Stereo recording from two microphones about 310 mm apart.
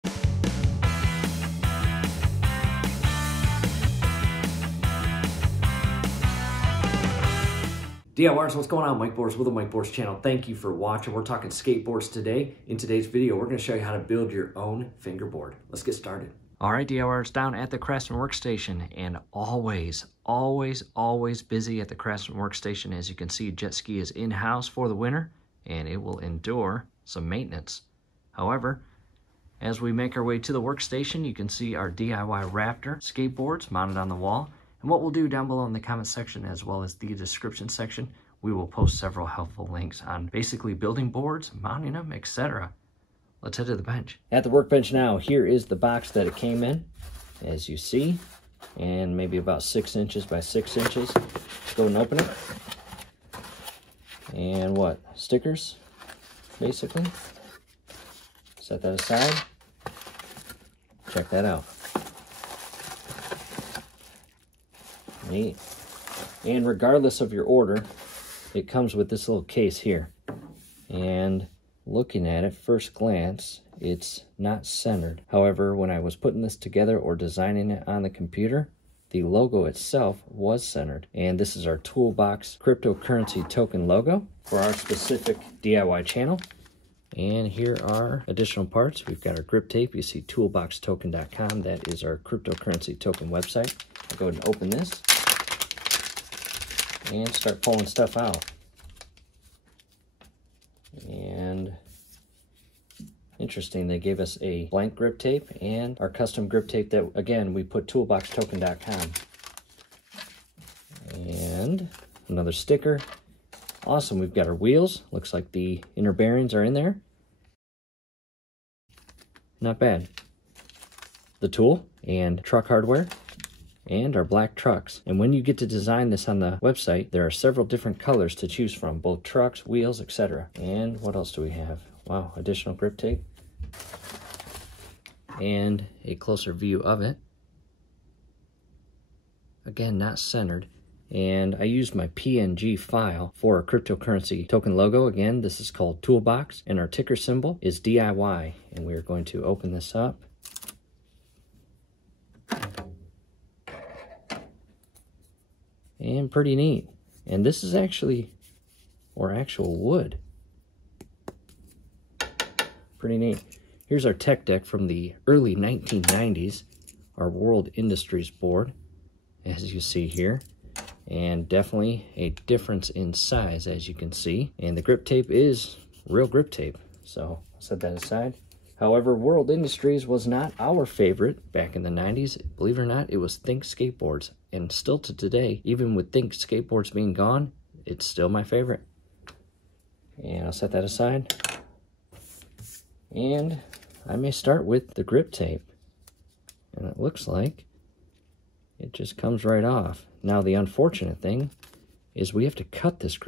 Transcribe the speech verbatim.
D I Yers, what's going on? Mike Bors with the Mike Bors channel. Thank you for watching. We're talking skateboards today. In today's video, we're going to show you how to build your own fingerboard. Let's get started. All right, D I Yers, down at the Craftsman Workstation, and always, always, always busy at the Craftsman Workstation. As you can see, jet ski is in-house for the winter, and it will endure some maintenance. However, as we make our way to the workstation, you can see our D I Y Raptor skateboards mounted on the wall. And what we'll do down below in the comment section as well as the description section, we will post several helpful links on basically building boards, mounting them, et cetera. Let's head to the bench. At the workbench now, here is the box that it came in, as you see, and maybe about six inches by six inches. Let's go and open it. And what? Stickers, basically. Set that aside. Check that out. Neat. And regardless of your order, it comes with this little case here. And looking at it, first glance, it's not centered. However, when I was putting this together or designing it on the computer, the logo itself was centered. And this is our Toolbox cryptocurrency token logo for our specific D I Y channel. And here are additional parts. We've got our grip tape. You see toolbox token dot com. That is our cryptocurrency token website. I'll go ahead and open this and start pulling stuff out. And interesting, they gave us a blank grip tape and our custom grip tape that, again, we put toolbox token dot com. And another sticker. Awesome, we've got our wheels. Looks like the inner bearings are in there. Not bad. The tool and truck hardware. And our black trucks. And when you get to design this on the website, there are several different colors to choose from, both trucks, wheels, et cetera. And what else do we have? Wow, additional grip tape. And a closer view of it. Again, not centered. And I used my P N G file for a cryptocurrency token logo. Again, this is called Toolbox, and our ticker symbol is D I Y. And we're going to open this up. And pretty neat. And this is actually, or actual wood. Pretty neat. Here's our tech deck from the early nineteen nineties, our World Industries board, as you see here. And definitely a difference in size, as you can see. And the grip tape is real grip tape. So I'll set that aside. However, World Industries was not our favorite back in the nineties. Believe it or not, it was Think Skateboards. And still to today, even with Think Skateboards being gone, it's still my favorite. And I'll set that aside. And I may start with the grip tape. And it looks like it just comes right off. Now, the unfortunate thing is we have to cut this grip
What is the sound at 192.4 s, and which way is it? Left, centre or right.
Computer keyboard, centre.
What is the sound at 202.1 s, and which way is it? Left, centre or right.
Speech, centre.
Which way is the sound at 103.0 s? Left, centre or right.
Centre.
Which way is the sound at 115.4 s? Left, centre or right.
Left.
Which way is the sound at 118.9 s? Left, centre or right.
Centre.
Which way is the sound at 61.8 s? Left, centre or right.
Centre.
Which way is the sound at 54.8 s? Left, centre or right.
Centre.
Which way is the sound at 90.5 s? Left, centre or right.
Left.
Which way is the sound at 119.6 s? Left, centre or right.
Centre.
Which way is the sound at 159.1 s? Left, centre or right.
Left.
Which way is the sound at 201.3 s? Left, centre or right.
Centre.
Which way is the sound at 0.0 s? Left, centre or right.
Centre.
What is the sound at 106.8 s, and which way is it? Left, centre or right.
Speech, left.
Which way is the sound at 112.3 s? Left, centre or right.
Centre.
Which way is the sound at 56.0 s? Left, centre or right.
Centre.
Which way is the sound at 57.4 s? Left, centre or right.
Centre.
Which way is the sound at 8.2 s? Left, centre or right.
Centre.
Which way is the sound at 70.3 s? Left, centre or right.
Centre.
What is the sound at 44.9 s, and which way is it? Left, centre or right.
Speech, left.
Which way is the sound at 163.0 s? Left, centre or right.
Centre.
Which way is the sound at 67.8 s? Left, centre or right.
Centre.